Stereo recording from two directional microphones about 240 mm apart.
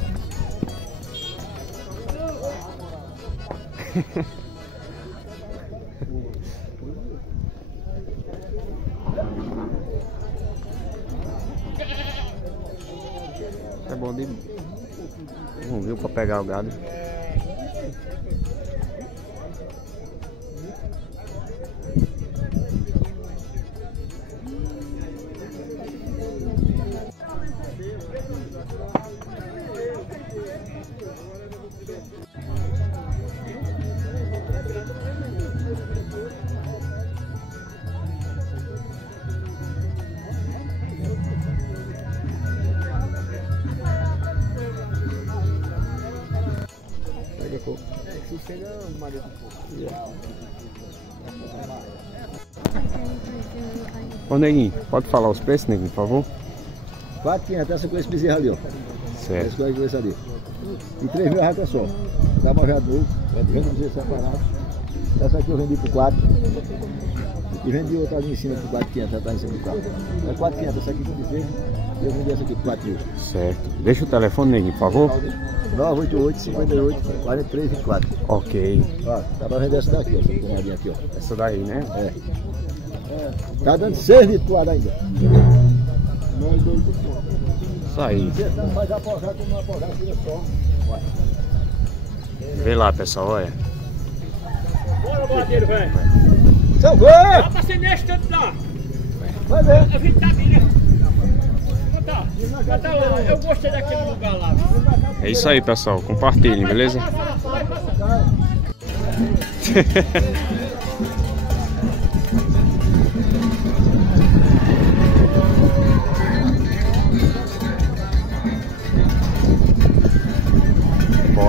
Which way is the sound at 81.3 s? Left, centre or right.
Centre.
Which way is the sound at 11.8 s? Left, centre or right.
Right.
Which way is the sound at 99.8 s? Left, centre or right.
Right.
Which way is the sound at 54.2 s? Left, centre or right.
Centre.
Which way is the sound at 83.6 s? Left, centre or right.
Right.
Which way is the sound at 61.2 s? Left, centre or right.
Right.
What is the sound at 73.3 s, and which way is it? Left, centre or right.
Speech, centre.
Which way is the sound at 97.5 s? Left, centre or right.
Right.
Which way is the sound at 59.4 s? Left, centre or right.
Right.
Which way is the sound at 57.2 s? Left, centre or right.
Right.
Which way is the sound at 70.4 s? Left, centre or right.
Right.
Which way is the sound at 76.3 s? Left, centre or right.
Centre.